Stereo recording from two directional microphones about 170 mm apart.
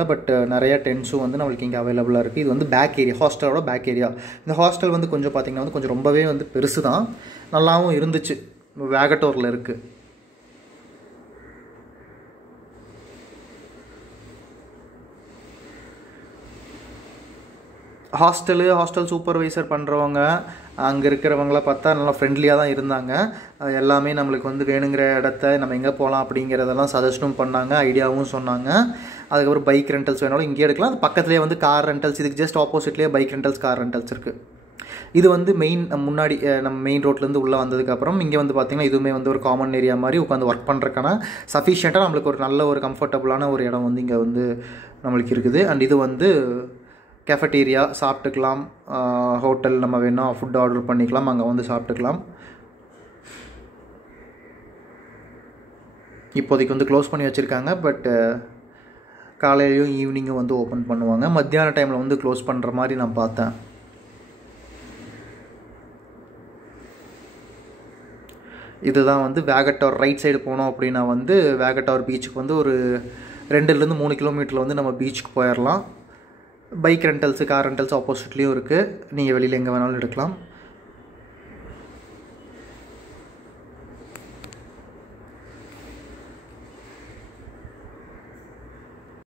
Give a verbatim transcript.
But நிறைய டென்ட்ஸும் வந்து நம்மளுக்கு இங்கே அவைலபிளாக இருக்குது. இது வந்து பேக் ஏரியா, ஹாஸ்டலோட பேக் ஏரியா. இந்த ஹாஸ்டல் வந்து கொஞ்சம் பார்த்திங்கன்னா வந்து கொஞ்சம் ரொம்பவே வந்து பெருசு தான், நல்லாவும் இருந்துச்சு. வேகட்டோரில் இருக்குது. ஹாஸ்டலு ஹாஸ்டல் சூப்பர்வைசர் பண்ணுறவங்க அங்கே இருக்கிறவங்கள பார்த்தா நல்லா ஃப்ரெண்ட்லியாக தான் இருந்தாங்க. எல்லாமே நம்மளுக்கு வந்து வேணுங்கிற இடத்த நம்ம எங்கே போகலாம் அப்படிங்கிறதெல்லாம் சஜஷனும் பண்ணாங்க, ஐடியாவும் சொன்னாங்க. அதுக்கப்புறம் பைக் ரெண்டல்ஸ் வேணாலும் இங்கே எடுக்கலாம். அது பக்கத்துலேயே வந்து கார் ரெண்டல்ஸ், இதுக்கு just ஆப்போசிட்லேயே bike rentals, car rentals இருக்குது. இது வந்து மெயின் முன்னாடி நம்ம மெயின் ரோட்லேருந்து உள்ளே வந்ததுக்கப்புறம் இங்கே வந்து பார்த்திங்கன்னா இதுவுமே வந்து ஒரு காமன் ஏரியா மாதிரி உட்காந்து ஒர்க் பண்ணுறதுக்கான சஃபிஷியண்ட்டாக நம்மளுக்கு ஒரு நல்ல ஒரு கம்ஃபர்டபுளான ஒரு இடம் வந்து இங்கே வந்து நம்மளுக்கு இருக்குது. அண்ட் இது வந்து கேஃபட்டீரியா, சாப்பிட்டுக்கலாம். ஹோட்டல் நம்ம வேணால் ஃபுட் ஆர்டர் பண்ணிக்கலாம், அங்கே வந்து சாப்பிட்டுக்கலாம். இப்போதைக்கு வந்து க்ளோஸ் பண்ணி வச்சுருக்காங்க, பட் காலையிலையும் ஈவினிங்கும் வந்து ஓப்பன் பண்ணுவாங்க. மத்தியான டைமில் வந்து க்ளோஸ் பண்ணுற மாதிரி நான் பார்த்தேன். இதுதான் வந்து வேகட்டோர். ரைட் சைடு போனோம் அப்படின்னா வந்து வேகட்டோர் பீச்சுக்கு வந்து ஒரு ரெண்டுலேருந்து மூணு கிலோமீட்டரில் வந்து நம்ம பீச்சுக்கு போயிடலாம். பைக் ரெண்டல்ஸு, கார் ரெண்டல்ஸ் ஆப்போசிட்லேயும் இருக்குது. நீங்கள் வெளியில் எங்கே வேணாலும் எடுக்கலாம்.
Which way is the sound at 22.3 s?
15° right (ahead or behind).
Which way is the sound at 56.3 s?
15° right (ahead or behind).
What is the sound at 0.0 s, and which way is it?
Speech, 15° right (ahead or behind).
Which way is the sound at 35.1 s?
15° right (ahead or behind).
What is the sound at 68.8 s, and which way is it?
Speech, 15° right (ahead or behind).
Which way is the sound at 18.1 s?
15° right (ahead or behind).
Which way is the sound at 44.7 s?
15° right (ahead or behind).